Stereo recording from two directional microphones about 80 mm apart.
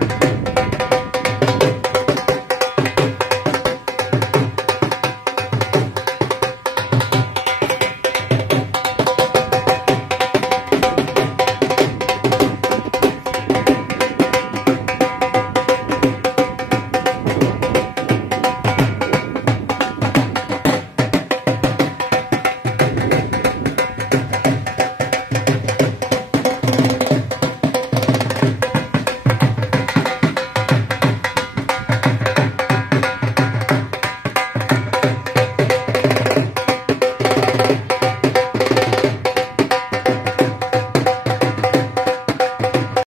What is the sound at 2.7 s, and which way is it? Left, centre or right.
Music, right.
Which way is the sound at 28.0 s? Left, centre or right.
Right.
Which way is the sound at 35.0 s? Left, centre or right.
Centre.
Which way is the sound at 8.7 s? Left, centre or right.
Right.